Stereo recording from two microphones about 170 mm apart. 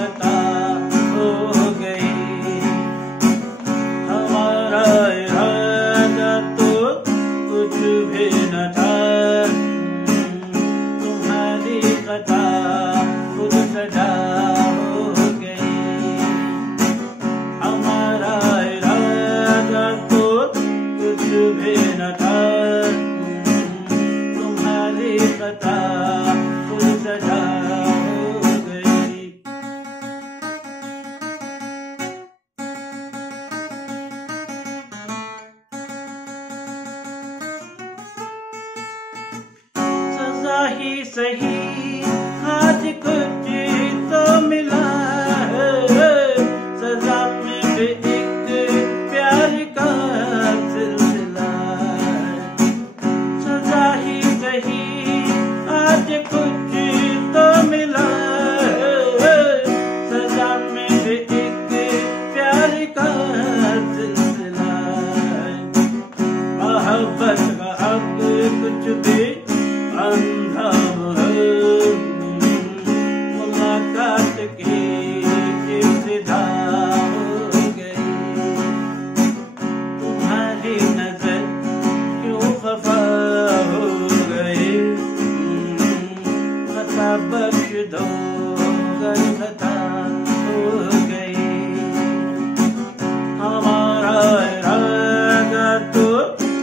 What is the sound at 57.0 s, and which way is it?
Music, 5° left (ahead or behind).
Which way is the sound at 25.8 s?
5° left (ahead or behind).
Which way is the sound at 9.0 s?
Centre (ahead or behind).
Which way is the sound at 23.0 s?
15° right (ahead or behind).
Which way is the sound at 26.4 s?
20° right (ahead or behind).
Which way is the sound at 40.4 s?
Centre (ahead or behind).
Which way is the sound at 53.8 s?
Centre (ahead or behind).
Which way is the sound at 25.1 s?
15° right (ahead or behind).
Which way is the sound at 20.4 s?
15° right (ahead or behind).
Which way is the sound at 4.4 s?
Centre (ahead or behind).